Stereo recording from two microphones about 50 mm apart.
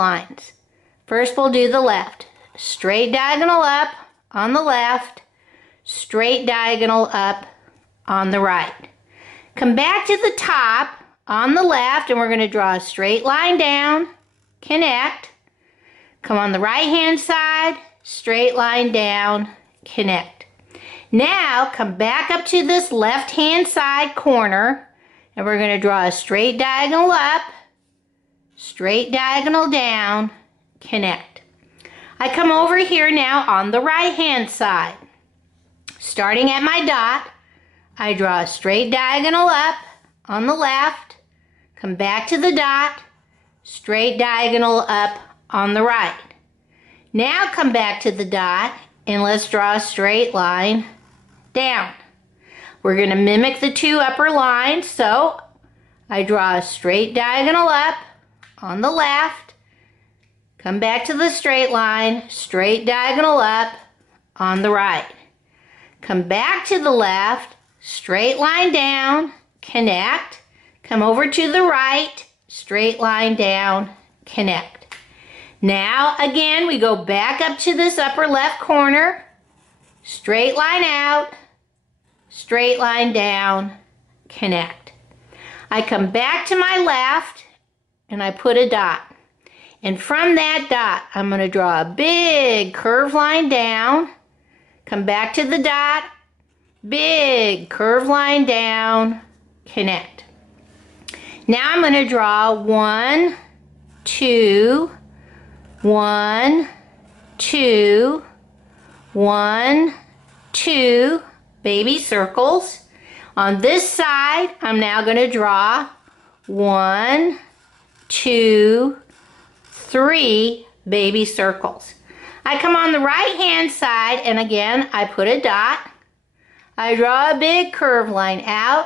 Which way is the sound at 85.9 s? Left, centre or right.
Centre.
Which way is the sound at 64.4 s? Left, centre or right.
Left.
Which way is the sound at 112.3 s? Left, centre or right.
Left.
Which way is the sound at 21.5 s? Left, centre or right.
Centre.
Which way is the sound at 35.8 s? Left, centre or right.
Left.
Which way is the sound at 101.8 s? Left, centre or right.
Left.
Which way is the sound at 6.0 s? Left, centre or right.
Left.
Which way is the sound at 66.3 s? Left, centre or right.
Left.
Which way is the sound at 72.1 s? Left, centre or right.
Left.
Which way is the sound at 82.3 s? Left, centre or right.
Left.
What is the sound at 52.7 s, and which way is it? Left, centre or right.
Speech, centre.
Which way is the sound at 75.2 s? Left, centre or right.
Left.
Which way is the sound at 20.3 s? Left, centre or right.
Centre.